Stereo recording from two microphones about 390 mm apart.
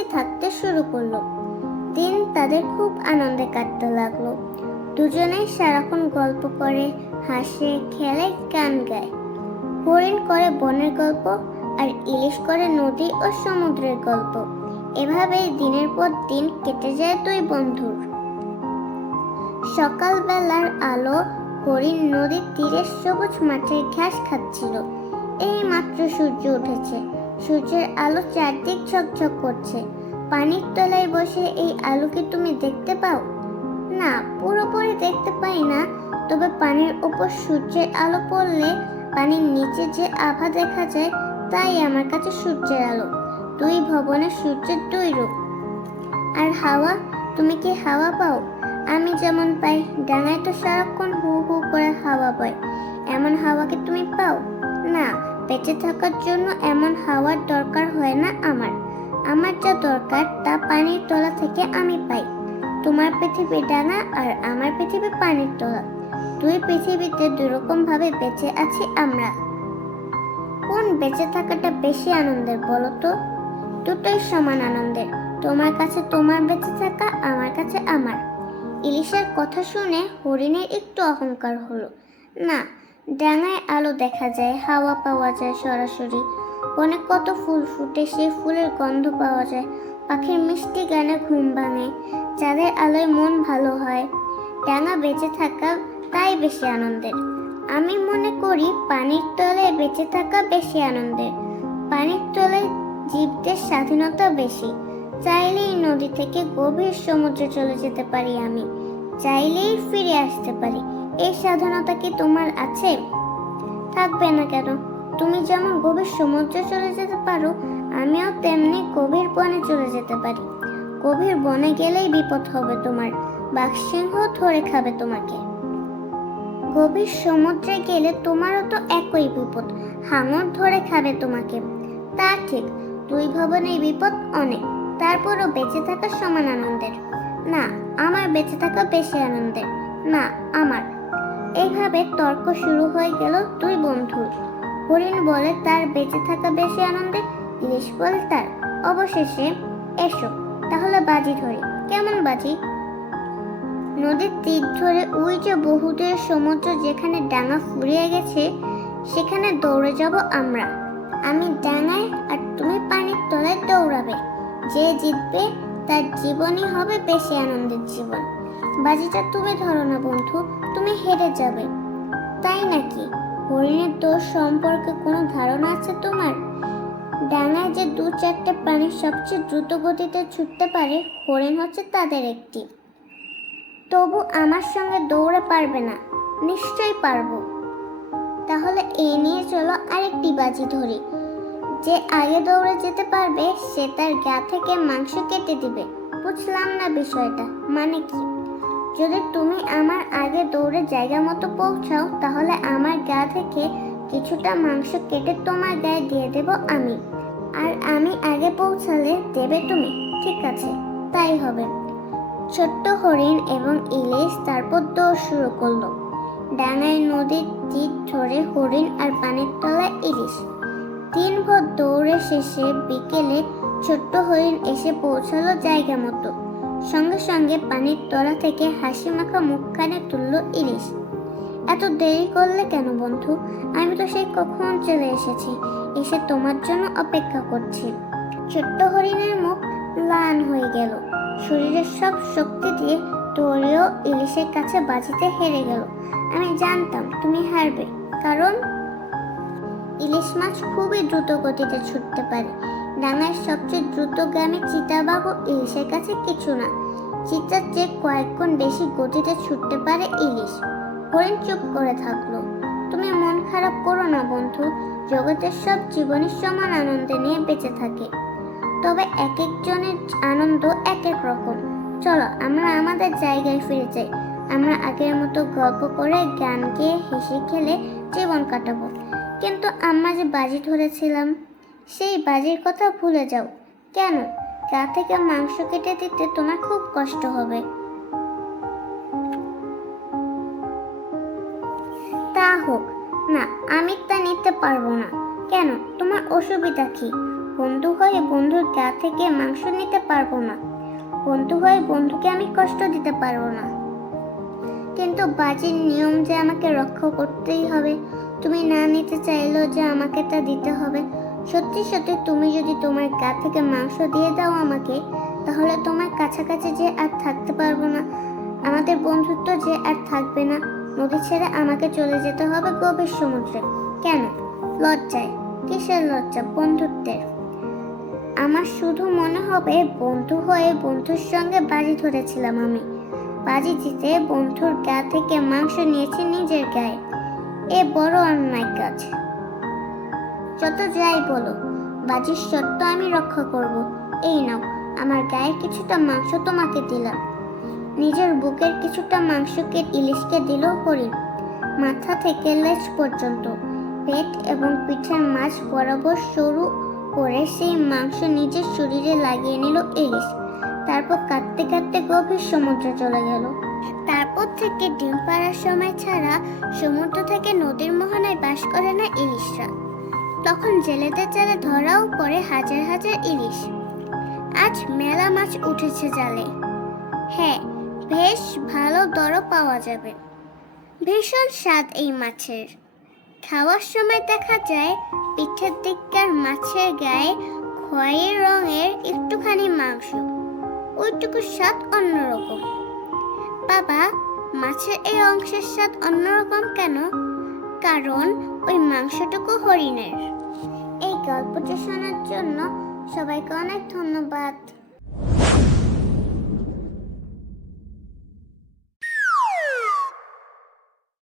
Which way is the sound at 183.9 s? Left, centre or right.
Centre.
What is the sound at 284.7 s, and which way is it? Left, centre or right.
A child's voice, centre.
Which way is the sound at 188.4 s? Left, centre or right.
Centre.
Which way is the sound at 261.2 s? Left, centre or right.
Centre.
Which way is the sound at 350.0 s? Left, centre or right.
Centre.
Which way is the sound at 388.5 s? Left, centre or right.
Left.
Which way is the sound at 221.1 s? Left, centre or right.
Centre.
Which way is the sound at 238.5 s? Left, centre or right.
Centre.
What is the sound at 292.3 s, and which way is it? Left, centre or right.
Music, centre.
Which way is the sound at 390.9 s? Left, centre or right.
Left.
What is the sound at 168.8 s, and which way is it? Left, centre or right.
Music, centre.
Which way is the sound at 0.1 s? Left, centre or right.
Centre.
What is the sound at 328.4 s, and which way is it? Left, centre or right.
Speech, centre.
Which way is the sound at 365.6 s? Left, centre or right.
Centre.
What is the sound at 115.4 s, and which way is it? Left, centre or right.
Music, centre.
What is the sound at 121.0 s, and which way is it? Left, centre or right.
A child's voice, centre.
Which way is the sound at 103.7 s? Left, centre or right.
Centre.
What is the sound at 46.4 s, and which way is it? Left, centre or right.
Music, centre.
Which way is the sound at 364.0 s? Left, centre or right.
Centre.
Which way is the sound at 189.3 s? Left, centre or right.
Centre.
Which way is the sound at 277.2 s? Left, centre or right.
Centre.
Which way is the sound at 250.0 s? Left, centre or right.
Centre.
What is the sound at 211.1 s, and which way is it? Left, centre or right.
Speech, centre.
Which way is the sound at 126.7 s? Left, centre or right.
Centre.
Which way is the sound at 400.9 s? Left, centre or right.
Centre.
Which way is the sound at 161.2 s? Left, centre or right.
Centre.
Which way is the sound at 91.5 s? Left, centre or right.
Centre.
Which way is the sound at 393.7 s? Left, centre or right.
Left.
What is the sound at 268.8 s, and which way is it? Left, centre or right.
Speech, centre.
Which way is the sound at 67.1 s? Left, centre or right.
Centre.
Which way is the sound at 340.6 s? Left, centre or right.
Centre.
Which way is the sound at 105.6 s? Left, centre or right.
Centre.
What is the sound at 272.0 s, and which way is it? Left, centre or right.
Speech, centre.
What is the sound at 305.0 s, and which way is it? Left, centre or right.
Speech, centre.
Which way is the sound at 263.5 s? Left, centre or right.
Centre.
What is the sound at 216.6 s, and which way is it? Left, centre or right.
A child's voice, centre.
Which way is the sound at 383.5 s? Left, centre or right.
Left.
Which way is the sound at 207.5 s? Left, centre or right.
Centre.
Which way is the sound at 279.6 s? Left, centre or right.
Centre.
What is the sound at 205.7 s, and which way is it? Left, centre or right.
Music, centre.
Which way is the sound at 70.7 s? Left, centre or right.
Centre.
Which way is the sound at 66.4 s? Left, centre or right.
Centre.